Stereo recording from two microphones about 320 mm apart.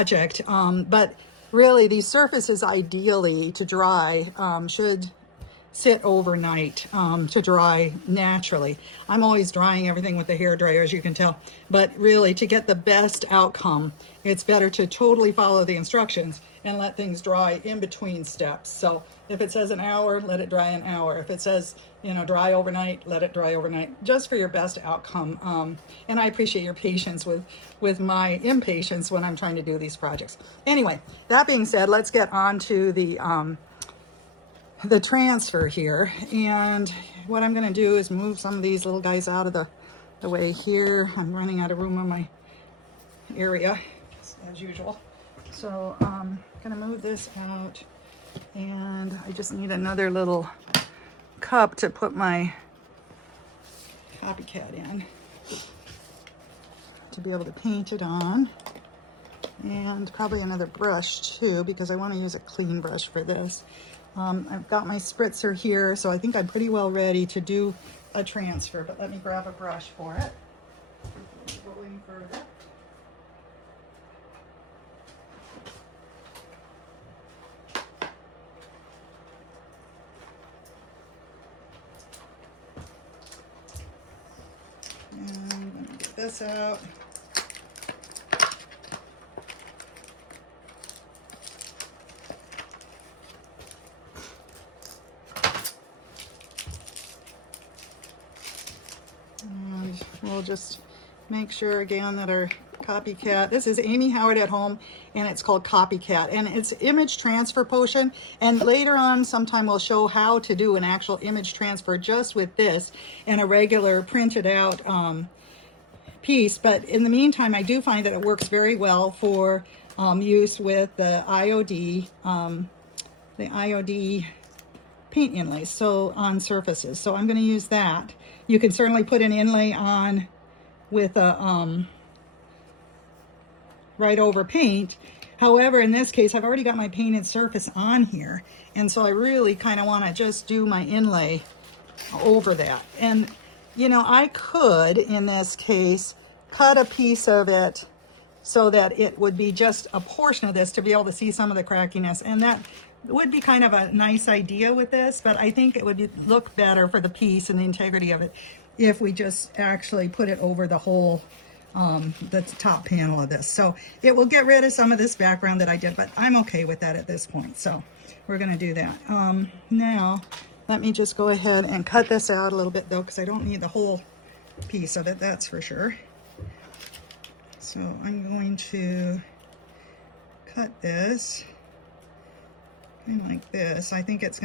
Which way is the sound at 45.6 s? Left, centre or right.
Centre.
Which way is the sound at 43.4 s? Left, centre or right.
Centre.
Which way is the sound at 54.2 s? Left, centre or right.
Centre.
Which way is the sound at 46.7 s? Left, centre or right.
Centre.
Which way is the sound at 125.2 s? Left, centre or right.
Centre.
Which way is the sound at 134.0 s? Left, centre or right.
Centre.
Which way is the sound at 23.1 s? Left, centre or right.
Centre.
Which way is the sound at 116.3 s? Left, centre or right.
Centre.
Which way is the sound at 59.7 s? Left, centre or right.
Centre.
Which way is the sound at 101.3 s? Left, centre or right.
Centre.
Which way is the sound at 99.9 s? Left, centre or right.
Centre.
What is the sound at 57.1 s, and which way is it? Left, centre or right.
Speech, centre.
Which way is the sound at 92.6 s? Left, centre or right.
Left.